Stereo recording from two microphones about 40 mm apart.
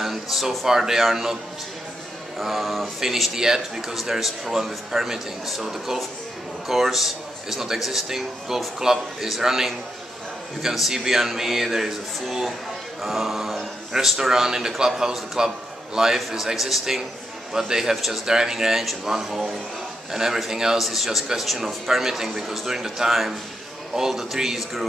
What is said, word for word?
and so far they are not uh, finished yet because there is a problem with permitting. So the golf course is not existing, golf club is running. You can see behind me there is a full uh, restaurant in the clubhouse. The club life is existing, but they have just driving range and one hole, and everything else is just question of permitting, because during the time all the trees grew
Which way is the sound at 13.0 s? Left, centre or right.
Centre.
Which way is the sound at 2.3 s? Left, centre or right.
Centre.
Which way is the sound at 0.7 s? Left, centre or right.
Centre.